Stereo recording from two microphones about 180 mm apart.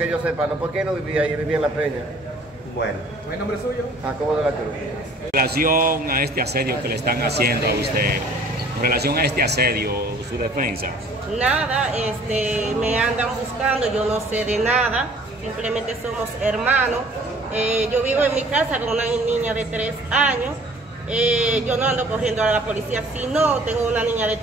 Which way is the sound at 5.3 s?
55° right (ahead or behind).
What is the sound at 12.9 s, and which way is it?
Speech, 5° right (ahead or behind).